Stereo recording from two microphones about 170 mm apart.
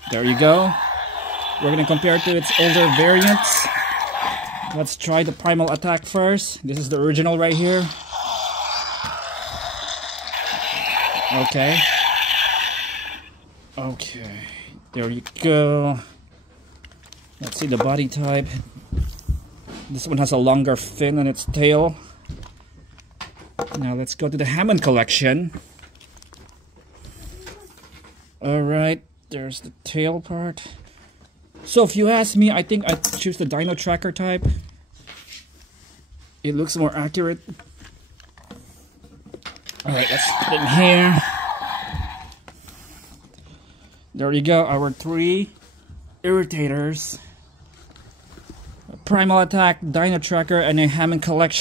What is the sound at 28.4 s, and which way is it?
Speech, 35° right (ahead or behind).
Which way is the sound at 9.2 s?
5° right (ahead or behind).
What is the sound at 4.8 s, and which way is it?
Speech, 40° right (ahead or behind).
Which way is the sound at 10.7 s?
55° right (ahead or behind).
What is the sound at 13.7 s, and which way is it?
Speech, 30° right (ahead or behind).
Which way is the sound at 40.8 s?
50° right (ahead or behind).